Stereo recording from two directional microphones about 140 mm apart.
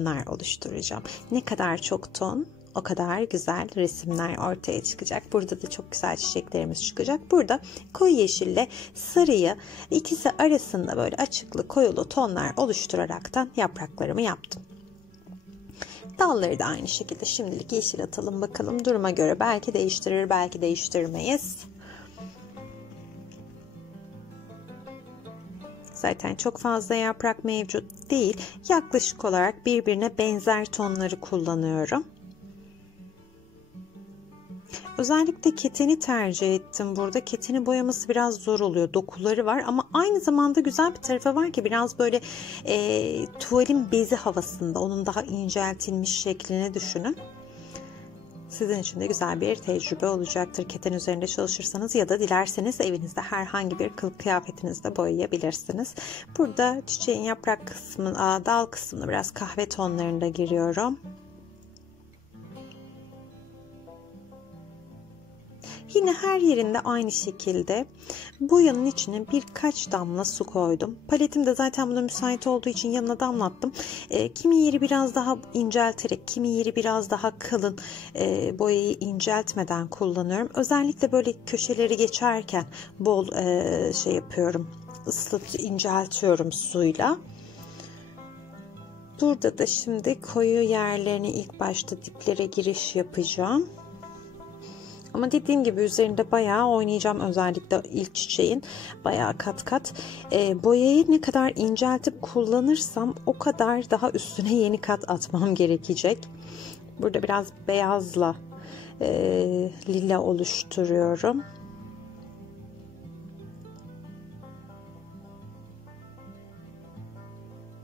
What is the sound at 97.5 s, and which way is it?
Speech, 35° left (ahead or behind).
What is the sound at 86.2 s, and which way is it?
Speech, 35° left (ahead or behind).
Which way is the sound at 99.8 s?
35° left (ahead or behind).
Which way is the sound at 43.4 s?
Centre (ahead or behind).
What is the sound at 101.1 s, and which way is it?
A woman's voice, 5° left (ahead or behind).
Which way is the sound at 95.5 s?
30° left (ahead or behind).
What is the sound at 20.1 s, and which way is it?
A woman's voice, 40° left (ahead or behind).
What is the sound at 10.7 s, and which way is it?
A woman's voice, 5° left (ahead or behind).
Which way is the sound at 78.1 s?
30° left (ahead or behind).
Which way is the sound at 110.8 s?
25° left (ahead or behind).